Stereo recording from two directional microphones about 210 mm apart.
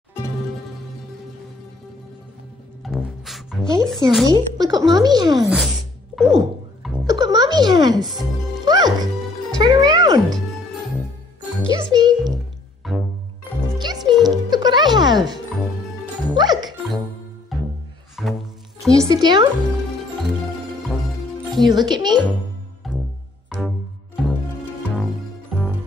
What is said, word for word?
Hey, silly, look what Mommy has. Ooh, look what Mommy has. Look, turn around. Excuse me. Excuse me, look what I have. Look. Can you sit down? Can you look at me?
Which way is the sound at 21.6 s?
20° right (ahead or behind).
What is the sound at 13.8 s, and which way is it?
Music, 20° right (ahead or behind).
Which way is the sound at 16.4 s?
20° right (ahead or behind).